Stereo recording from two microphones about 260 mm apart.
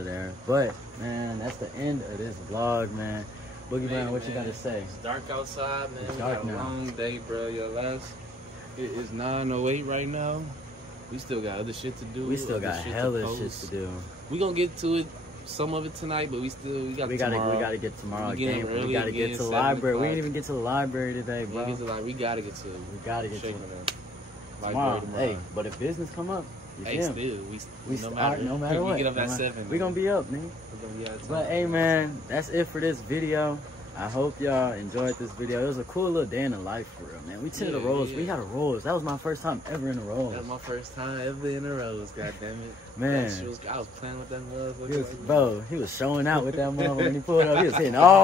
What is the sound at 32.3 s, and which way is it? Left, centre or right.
Speech, centre.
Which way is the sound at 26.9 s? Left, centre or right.
Right.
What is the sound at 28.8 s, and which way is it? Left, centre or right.
Speech, right.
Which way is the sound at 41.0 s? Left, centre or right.
Centre.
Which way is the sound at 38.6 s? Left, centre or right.
Centre.